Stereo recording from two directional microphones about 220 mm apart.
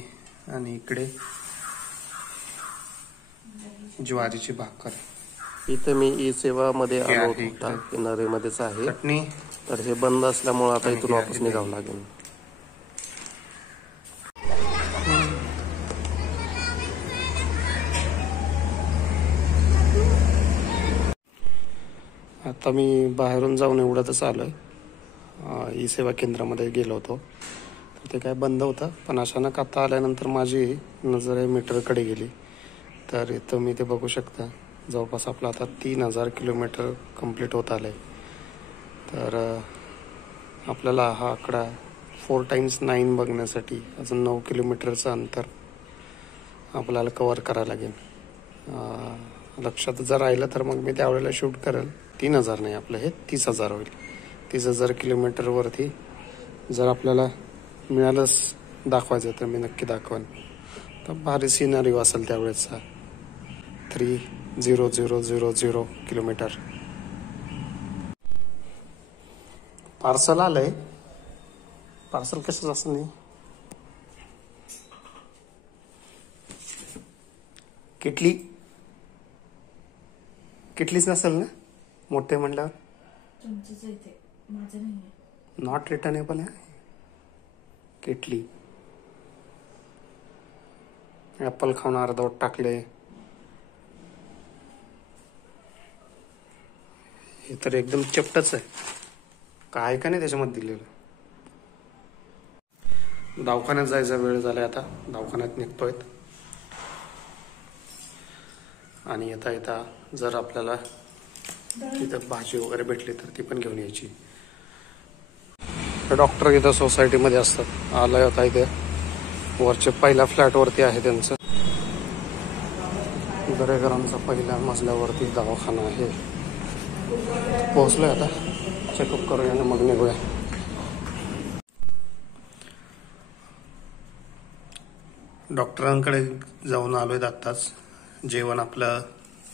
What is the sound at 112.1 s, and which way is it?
A man's voice, 5° right (ahead or behind).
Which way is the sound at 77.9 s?
5° left (ahead or behind).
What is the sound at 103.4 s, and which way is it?
A man's voice, 10° right (ahead or behind).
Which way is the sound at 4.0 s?
20° right (ahead or behind).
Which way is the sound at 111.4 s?
25° right (ahead or behind).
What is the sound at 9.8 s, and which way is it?
Speech, centre (ahead or behind).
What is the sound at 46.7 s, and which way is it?
Speech, 5° right (ahead or behind).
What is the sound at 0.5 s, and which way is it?
Speech, 10° right (ahead or behind).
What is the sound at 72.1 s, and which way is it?
Speech, 10° right (ahead or behind).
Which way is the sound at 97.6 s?
10° right (ahead or behind).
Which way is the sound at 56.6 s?
20° right (ahead or behind).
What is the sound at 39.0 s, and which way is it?
A man's voice, 5° right (ahead or behind).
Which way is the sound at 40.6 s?
5° right (ahead or behind).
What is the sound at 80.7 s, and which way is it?
Speech, 10° left (ahead or behind).